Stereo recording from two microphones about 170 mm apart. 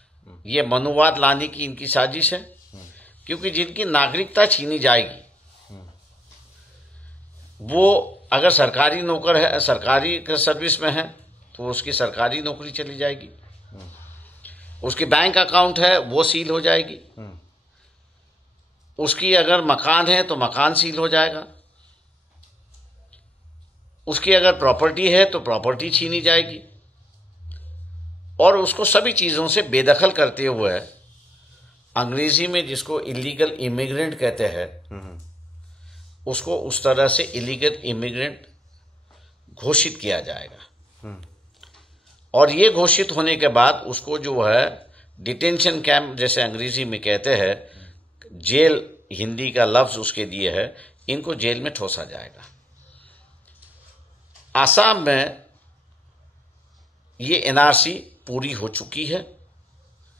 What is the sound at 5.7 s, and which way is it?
Rub, 20° left (ahead or behind).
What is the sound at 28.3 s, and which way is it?
A man's voice, 10° left (ahead or behind).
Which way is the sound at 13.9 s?
10° left (ahead or behind).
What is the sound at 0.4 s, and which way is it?
A man's voice, 5° left (ahead or behind).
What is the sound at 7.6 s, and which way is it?
A man's voice, 10° left (ahead or behind).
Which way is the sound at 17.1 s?
20° left (ahead or behind).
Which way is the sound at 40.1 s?
5° left (ahead or behind).